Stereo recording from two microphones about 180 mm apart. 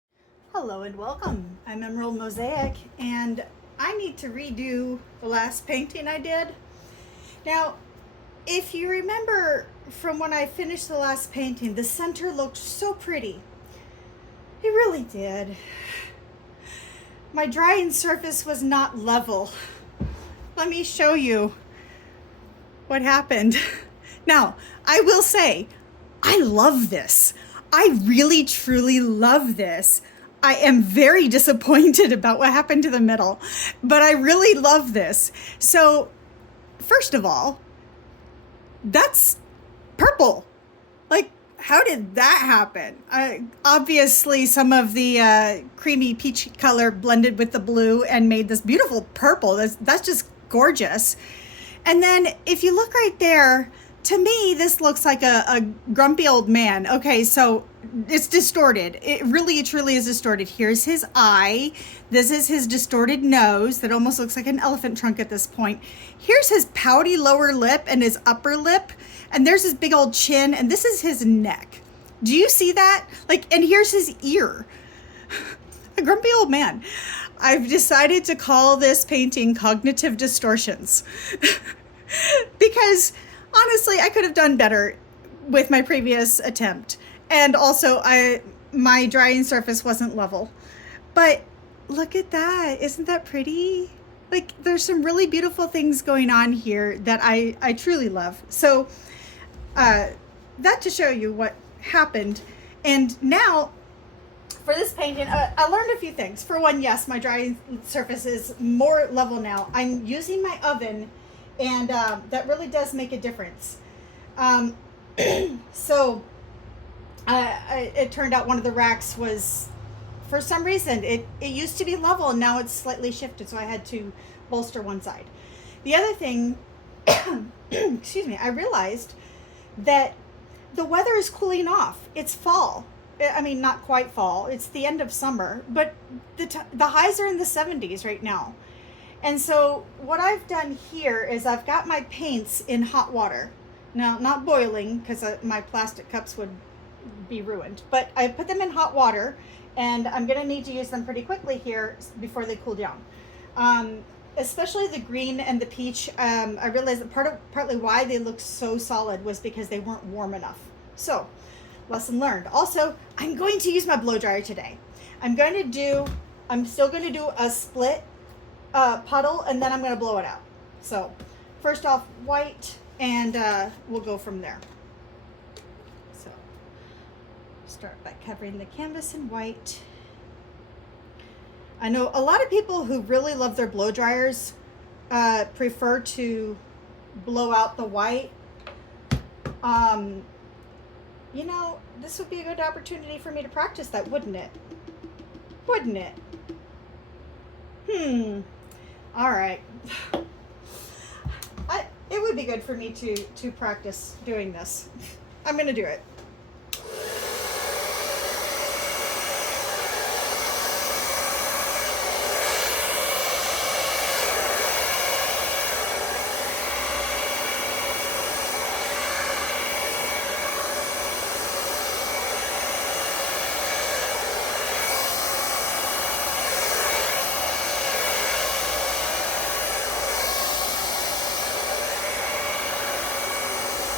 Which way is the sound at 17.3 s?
40° left (ahead or behind).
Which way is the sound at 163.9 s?
45° left (ahead or behind).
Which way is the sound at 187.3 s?
40° left (ahead or behind).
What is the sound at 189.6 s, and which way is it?
A woman's voice, 30° left (ahead or behind).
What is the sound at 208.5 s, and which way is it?
Hair dryer, 15° left (ahead or behind).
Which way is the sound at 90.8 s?
60° left (ahead or behind).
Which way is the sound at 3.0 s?
45° left (ahead or behind).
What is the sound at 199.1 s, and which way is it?
A woman's voice, 45° left (ahead or behind).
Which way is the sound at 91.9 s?
55° left (ahead or behind).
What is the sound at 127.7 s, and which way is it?
A woman's voice, 45° left (ahead or behind).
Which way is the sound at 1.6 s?
45° left (ahead or behind).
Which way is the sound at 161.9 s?
35° left (ahead or behind).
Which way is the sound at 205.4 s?
45° left (ahead or behind).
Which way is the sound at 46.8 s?
60° left (ahead or behind).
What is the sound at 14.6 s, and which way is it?
A woman's voice, 40° left (ahead or behind).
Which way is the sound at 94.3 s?
55° left (ahead or behind).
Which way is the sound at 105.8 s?
30° left (ahead or behind).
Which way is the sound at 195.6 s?
40° left (ahead or behind).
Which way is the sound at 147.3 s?
35° left (ahead or behind).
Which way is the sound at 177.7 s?
35° left (ahead or behind).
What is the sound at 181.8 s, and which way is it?
A woman's voice, 45° left (ahead or behind).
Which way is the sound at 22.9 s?
55° left (ahead or behind).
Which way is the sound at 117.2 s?
40° left (ahead or behind).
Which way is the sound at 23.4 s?
55° left (ahead or behind).